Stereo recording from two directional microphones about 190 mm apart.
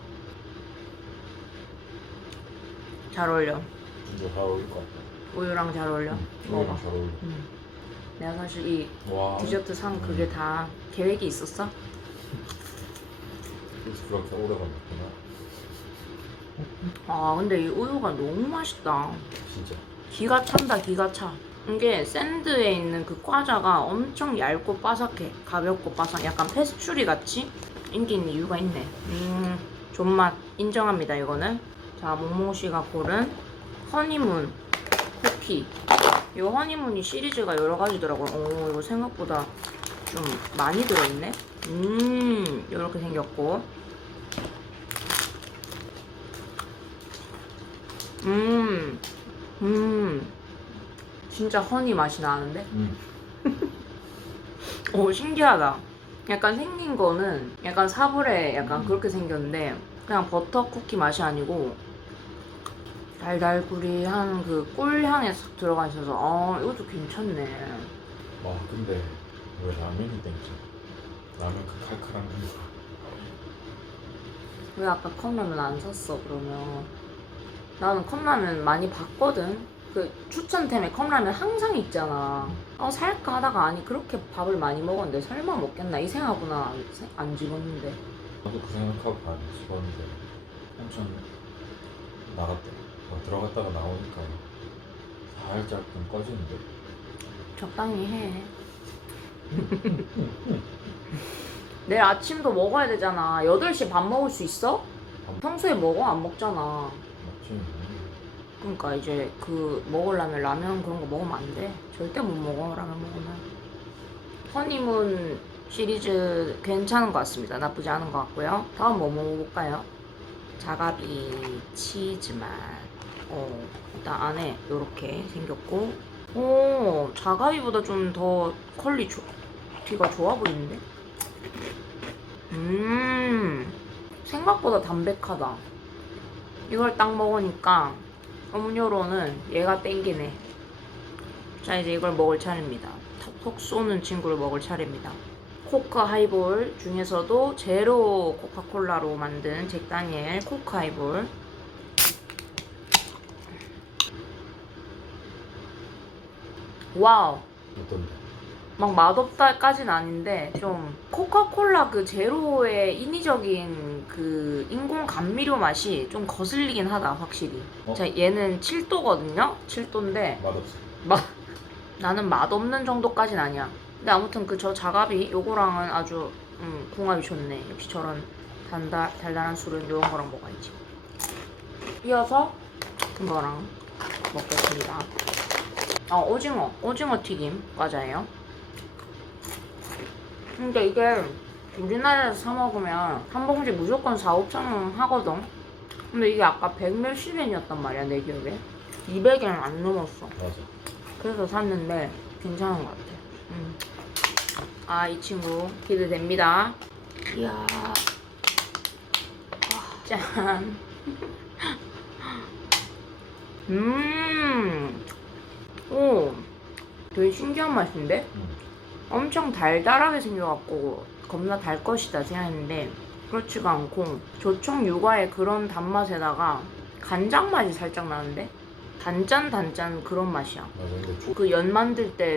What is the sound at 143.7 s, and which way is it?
A woman's voice, centre (ahead or behind).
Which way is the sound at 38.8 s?
Centre (ahead or behind).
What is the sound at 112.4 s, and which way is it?
A woman's voice, 5° left (ahead or behind).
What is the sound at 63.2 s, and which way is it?
A woman's voice, 5° left (ahead or behind).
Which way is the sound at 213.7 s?
5° left (ahead or behind).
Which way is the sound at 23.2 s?
5° left (ahead or behind).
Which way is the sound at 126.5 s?
Centre (ahead or behind).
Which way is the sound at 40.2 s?
15° left (ahead or behind).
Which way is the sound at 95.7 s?
40° left (ahead or behind).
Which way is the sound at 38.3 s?
15° left (ahead or behind).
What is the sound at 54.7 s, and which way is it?
A woman's voice, centre (ahead or behind).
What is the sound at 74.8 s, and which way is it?
A woman's voice, 15° left (ahead or behind).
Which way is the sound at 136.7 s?
10° left (ahead or behind).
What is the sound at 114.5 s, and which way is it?
A woman's voice, 15° left (ahead or behind).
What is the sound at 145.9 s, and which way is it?
A woman's voice, 5° left (ahead or behind).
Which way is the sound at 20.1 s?
Centre (ahead or behind).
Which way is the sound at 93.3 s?
45° left (ahead or behind).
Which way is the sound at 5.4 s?
10° left (ahead or behind).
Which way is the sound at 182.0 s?
15° left (ahead or behind).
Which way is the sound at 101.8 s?
5° left (ahead or behind).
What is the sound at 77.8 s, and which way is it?
A woman's voice, 10° left (ahead or behind).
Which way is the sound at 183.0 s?
5° left (ahead or behind).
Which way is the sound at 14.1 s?
40° left (ahead or behind).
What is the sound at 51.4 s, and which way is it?
A woman's voice, 10° left (ahead or behind).